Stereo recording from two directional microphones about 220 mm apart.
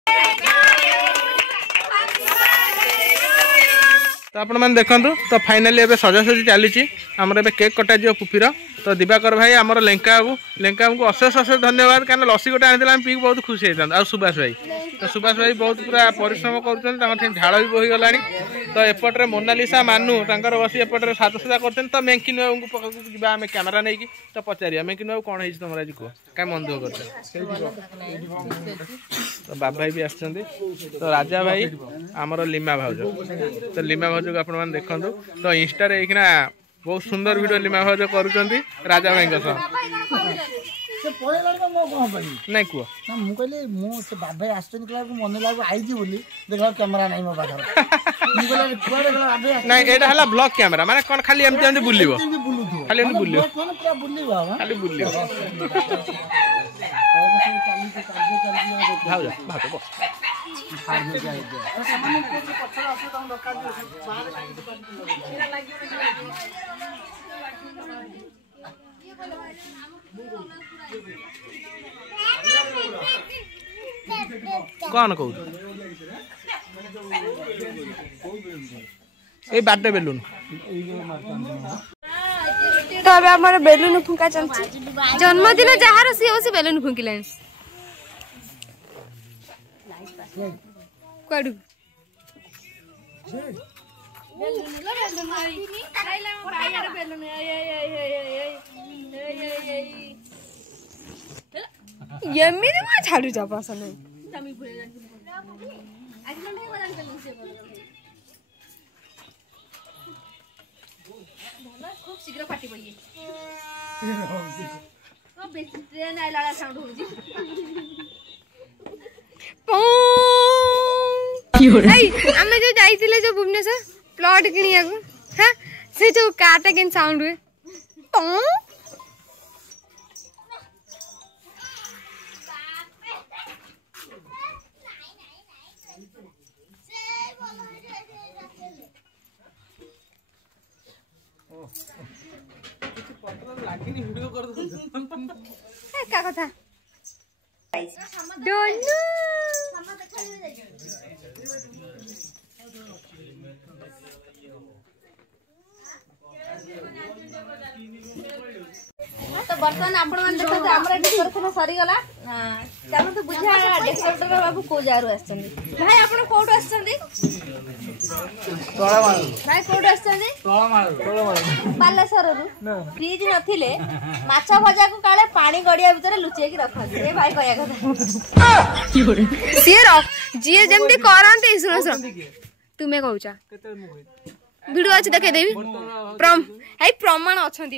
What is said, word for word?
तो आपण मैंने देखु तो फाइनाली एबे सजासजी चली आमर ए केक कटाजी पुफीर तो दिवाकर भाई आमर लेंका बाबू लेंका को अशेष अशेष धन्यवाद कारण लसी गोटे आनी आम पीक बहुत खुशी होता आ सुभाष भाई तो सुभाष भाई बहुत पूरा परिश्रम कर झाड़ भी बोहीगला तो एपटे मोनालिसा मानू तर बस एपटे साजसजा कर तो मेकिन बाबू को आम कैमेरा नहीं तो पचार मेकिन बाबू कौन है तुम आज कह क्या मन दुख कर तो बाबा भाई भी आसते तो राजा भाई आमर लीमा भाउज तो लीमा भाउज को आप देखु तो इंस्टा एकिना बहुत सुंदर वीडियो लीमा भाउज करुँच राजा भाई नहीं कह मुझे मुझे बाबा आसन मन लगे आई देखा कैमेरा नहीं मो पाखर नहीं यहाँ ब्लॉग कैमेरा माने कौन खाली एमती एमती बुलिबो खाली एमती बुलिबो पूरा बुलिबो खाली बुलिबो भाउज भाउज बस कौन कौ ए बाटे बेलून तो अब हमारे बेलून फुंका चलछि जन्मदिन जहार सी होसी बेलून फुंकिले कोडू बेलून लो बेलून आई खाइला भाई यार बेलून ए ए ए ए यम्मी ने मा छाडू जा पासन तमी भुले जान आज नंदे बजान के लसे भला खूब शीघ्र फाटी पई ओ बेसी ट्रेन आइला साउंड होजी आई हमें जो जाइतिले जो भुवनेश्वर प्लॉट किनिया को हां से जो काटा केन साउंड हुए क्या कथा डोनू तो बर्तमान आपण मन देखो हमरा डेकोरेशन सरी गला चलो तो बुझा डेकोरेटर बाबू को जारु आछथि भाई आपण कोड आछथि तोळा मार भाई कोड आछथि तोळा मार तोळा मार बालेश्वर रु फ्रिज नथिले माछा भजा को काळे पानी गडिया भीतर लुचै की रखा ए भाई कहया कथा की होरे से रख जे जेमती करंती सुनो सुनो तुमे कहउचा वीडियो अछि देखे देबी प्रम हाई प्रमाण अछंती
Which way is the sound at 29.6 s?
10° right (ahead or behind).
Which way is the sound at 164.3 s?
25° left (ahead or behind).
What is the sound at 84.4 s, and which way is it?
A woman's voice, 20° right (ahead or behind).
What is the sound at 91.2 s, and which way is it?
Speech, 5° left (ahead or behind).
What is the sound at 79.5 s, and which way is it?
Speech, 15° right (ahead or behind).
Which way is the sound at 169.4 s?
40° left (ahead or behind).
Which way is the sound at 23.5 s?
5° right (ahead or behind).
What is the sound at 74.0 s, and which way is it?
Children playing, 20° right (ahead or behind).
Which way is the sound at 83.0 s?
5° right (ahead or behind).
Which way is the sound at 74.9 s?
5° right (ahead or behind).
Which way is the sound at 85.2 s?
5° right (ahead or behind).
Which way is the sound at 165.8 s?
50° left (ahead or behind).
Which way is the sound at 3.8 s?
10° right (ahead or behind).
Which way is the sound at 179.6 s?
15° left (ahead or behind).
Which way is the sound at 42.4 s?
5° right (ahead or behind).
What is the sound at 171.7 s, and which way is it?
A woman's voice, 35° left (ahead or behind).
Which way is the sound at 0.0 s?
5° right (ahead or behind).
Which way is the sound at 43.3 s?
25° right (ahead or behind).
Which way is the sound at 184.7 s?
5° left (ahead or behind).